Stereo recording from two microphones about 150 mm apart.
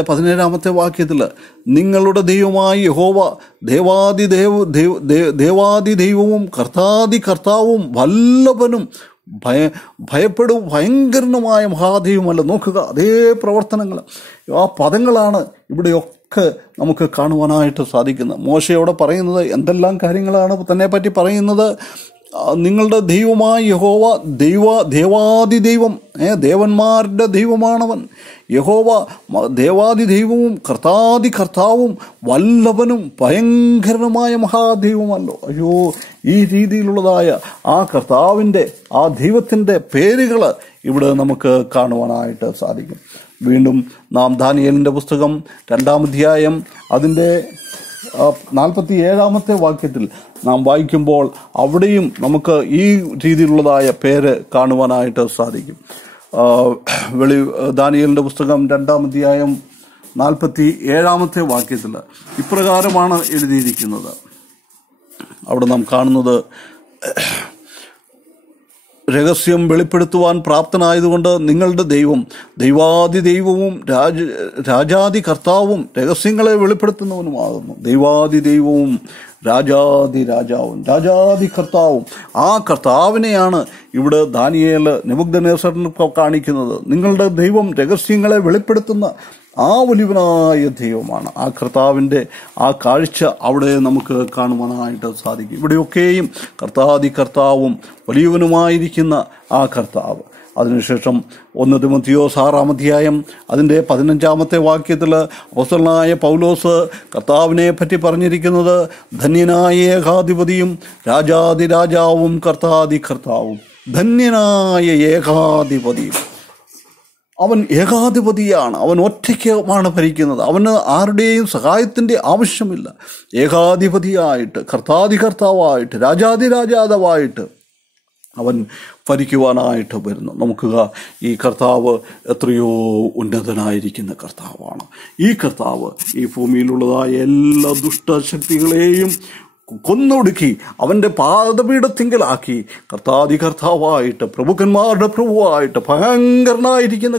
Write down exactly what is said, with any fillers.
പതിനേഴാമത്തെ വാക്യത്തിൽ നിങ്ങളുടെ ദൈവമായ യഹോവ ദേവാദി ദേവ ദേവാദി ദൈവവും കർത്താദി കർത്താവും വല്ലഭനും ഭയ ഭയപ്പെടും ഭയങ്കരനുമായ മഹാദൈവമല്ല. നോക്കുക, അതേ പ്രവർത്തനങ്ങൾ, ആ പദങ്ങളാണ് ഇവിടെയൊക്കെ നമുക്ക് കാണുവാനായിട്ട് സാധിക്കുന്നത്. മോശയോടെ പറയുന്നത് എന്തെല്ലാം കാര്യങ്ങളാണ് തന്നെ പറ്റി പറയുന്നത്? നിങ്ങളുടെ ദൈവമായ യഹോവ ദൈവ ദേവാദി ദൈവം, ഏ ദേവന്മാരുടെ ദൈവമാണവൻ. യഹോവ ദേവാദി ദൈവവും കർത്താദി കർത്താവും വല്ലഭനും ഭയങ്കരനുമായ മഹാദൈവമല്ലോ. അയ്യോ, ഈ രീതിയിലുള്ളതായ ആ കർത്താവിൻ്റെ ആ ദൈവത്തിൻ്റെ പേരുകൾ ഇവിടെ നമുക്ക് കാണുവാനായിട്ട് സാധിക്കും. വീണ്ടും നാം ദാനിയേലിൻ്റെ പുസ്തകം രണ്ടാം അധ്യായം അതിൻ്റെ നാൽപ്പത്തി ഏഴാമത്തെ വാക്യത്തിൽ നാം വായിക്കുമ്പോൾ അവിടെയും നമുക്ക് ഈ രീതിയിലുള്ളതായ പേര് കാണുവാനായിട്ട് സാധിക്കും. വെളി ദാനിയേലിൻ്റെ പുസ്തകം രണ്ടാം അധ്യായം നാൽപ്പത്തി ഏഴാമത്തെ വാക്യത്തിൽ ഇപ്രകാരമാണ് എഴുതിയിരിക്കുന്നത്. അവിടെ നാം കാണുന്നത്, രഹസ്യം വെളിപ്പെടുത്തുവാൻ പ്രാപ്തനായതുകൊണ്ട് നിങ്ങളുടെ ദൈവം ദൈവാദി ദൈവവും രാജ രാജാദി കർത്താവും രഹസ്യങ്ങളെ വെളിപ്പെടുത്തുന്നവനുമാകുന്നു. ദൈവാദി ദൈവവും രാജാദി രാജാവും രാജാദി കർത്താവും, ആ കർത്താവിനെയാണ് ഇവിടെ ദാനിയേൽ നെബൂഖദ്നേസറിന് കാണിക്കുന്നത്. നിങ്ങളുടെ ദൈവം രഹസ്യങ്ങളെ വെളിപ്പെടുത്തുന്ന ആ വലിയവനായ ദൈവമാണ്. ആ കർത്താവിൻ്റെ ആ കാഴ്ച അവിടെ നമുക്ക് കാണുവാനായിട്ട് സാധിക്കും. ഇവിടെയൊക്കെയും കർത്താദി കർത്താവും വലിയവനുമായിരിക്കുന്ന ആ കർത്താവ്. അതിനുശേഷം ഒന്ന് തിമോഥെയോസ് ആറാം അധ്യായം അതിൻ്റെ പതിനഞ്ചാമത്തെ വാക്യത്തിൽ അപ്പോസ്തലനായ പൗലോസ് കർത്താവിനെ പറ്റി പറഞ്ഞിരിക്കുന്നത്, ധന്യനായ ഏകാധിപതിയും രാജാദി രാജാവും കർത്താദി കർത്താവും. ധന്യനായ ഏകാധിപതിയും, അവൻ ഏകാധിപതിയാണ്. അവൻ ഒറ്റയ്ക്കാണ് ഭരിക്കുന്നത്. അവന് ആരുടെയും സഹായത്തിൻ്റെ ആവശ്യമില്ല. ഏകാധിപതിയായിട്ട്, കർത്താദി കർത്താവായിട്ട്, രാജാദി രാജാവായിട്ട് അവൻ ഭരിക്കുവാനായിട്ട് വരുന്നു. നമുക്ക് ഈ കർത്താവ് എത്രയോ ഉന്നതനായിരിക്കുന്ന കർത്താവാണ്. ഈ കർത്താവ് ഈ ഭൂമിയിലുള്ളതായ എല്ലാ ദുഷ്ടശക്തികളെയും കൊന്നൊടുക്കി അവൻ്റെ പാദപീഠത്തിങ്കലാക്കി കർത്താദി കർത്താവായിട്ട്, പ്രഭുക്കന്മാരുടെ പ്രഭുവായിട്ട്, ഭയങ്കരനായിരിക്കുന്ന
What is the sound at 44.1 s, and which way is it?
Speech, 10° left (ahead or behind).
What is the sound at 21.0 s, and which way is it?
A man's voice, centre (ahead or behind).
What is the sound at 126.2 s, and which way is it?
Speech, 10° right (ahead or behind).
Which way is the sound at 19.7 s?
10° left (ahead or behind).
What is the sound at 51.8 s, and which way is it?
Speech, centre (ahead or behind).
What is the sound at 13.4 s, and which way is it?
Speech, 5° left (ahead or behind).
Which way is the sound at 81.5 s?
25° left (ahead or behind).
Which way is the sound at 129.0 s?
Centre (ahead or behind).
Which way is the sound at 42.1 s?
25° left (ahead or behind).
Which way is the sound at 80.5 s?
60° left (ahead or behind).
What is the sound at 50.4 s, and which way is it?
Speech, 35° right (ahead or behind).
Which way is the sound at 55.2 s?
15° left (ahead or behind).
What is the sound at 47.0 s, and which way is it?
Speech, 25° left (ahead or behind).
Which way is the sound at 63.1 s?
15° left (ahead or behind).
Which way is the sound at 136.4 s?
5° left (ahead or behind).